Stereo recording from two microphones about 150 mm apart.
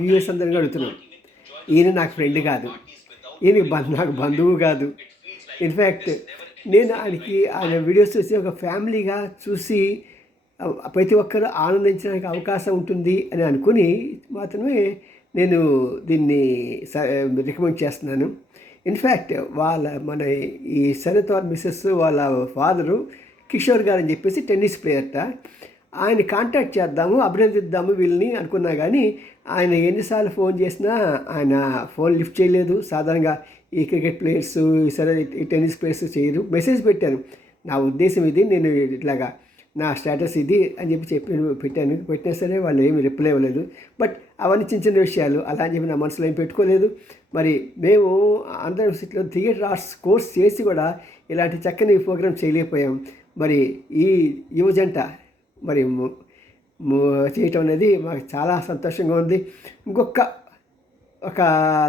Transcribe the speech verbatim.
Viewers అందరికీ అడుగుతున్నాం, ఈయన నాకు ఫ్రెండ్ కాదు, ఈయన బంధు నాకు బంధువు కాదు. ఇన్ఫ్యాక్ట్ నేను ఆయనకి ఆయన వీడియోస్ చూసి ఒక ఫ్యామిలీగా చూసి ప్రతి ఒక్కరూ ఆనందించడానికి అవకాశం ఉంటుంది అని అనుకుని మాత్రమే నేను దీన్ని రికమెండ్ చేస్తున్నాను. ఇన్ఫ్యాక్ట్ వాళ్ళ మన ఈ సనత్ వాళ్ళ మిస్సెస్ వాళ్ళ ఫాదరు కిషోర్ గారు అని చెప్పేసి టెన్నిస్ ప్లేయర్ట. ఆయన కాంటాక్ట్ చేద్దాము, అభినందిద్దాము వీళ్ళని అనుకున్నా కానీ ఆయన ఎన్నిసార్లు ఫోన్ చేసినా ఆయన ఫోన్ లిఫ్ట్ చేయలేదు. సాధారణంగా ఈ క్రికెట్ ప్లేయర్స్ సరే ఈ టెన్నిస్ ప్లేయర్స్ చేయరు. మెసేజ్ పెట్టాను, నా ఉద్దేశం ఇది, నేను ఇట్లాగా నా స్టేటస్ ఇది అని చెప్పి చెప్పి పెట్టాను. పెట్టినా సరే వాళ్ళు ఏమి రిప్లై ఇవ్వలేదు. బట్ అవన్నీ చిన్న చిన్న విషయాలు, అలా అని చెప్పి నా మనసులో ఏం పెట్టుకోలేదు. మరి మేము ఆంధ్ర యూనివర్సిటీలో థియేటర్ ఆర్ట్స్ కోర్స్ చేసి కూడా ఇలాంటి చక్కని ప్రోగ్రామ్ చేయలేకపోయాం. మరి ఈ యువజంట మరి చేయటం అనేది మాకు చాలా సంతోషంగా ఉంది. ఇంకొక ఒక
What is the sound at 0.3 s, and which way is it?
Speech, 20° left (ahead or behind).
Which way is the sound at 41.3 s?
20° left (ahead or behind).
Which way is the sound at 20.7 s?
20° left (ahead or behind).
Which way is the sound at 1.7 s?
20° left (ahead or behind).